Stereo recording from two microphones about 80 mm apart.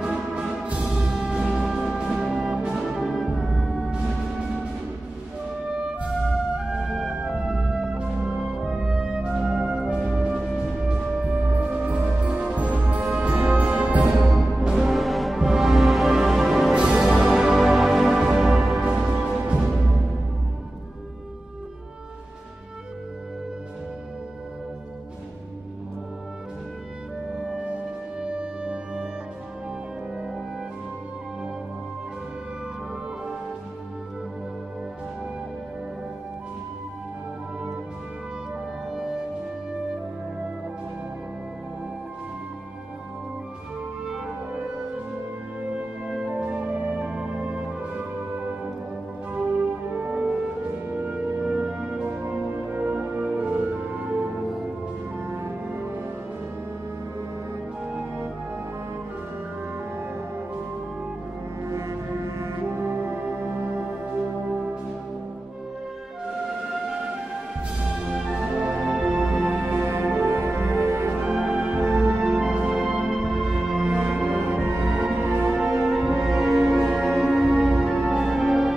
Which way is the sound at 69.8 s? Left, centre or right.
Right.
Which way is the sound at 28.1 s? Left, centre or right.
Centre.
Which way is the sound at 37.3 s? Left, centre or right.
Centre.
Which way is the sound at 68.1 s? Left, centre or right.
Centre.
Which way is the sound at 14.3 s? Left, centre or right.
Centre.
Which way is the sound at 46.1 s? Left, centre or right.
Centre.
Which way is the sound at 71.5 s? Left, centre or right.
Right.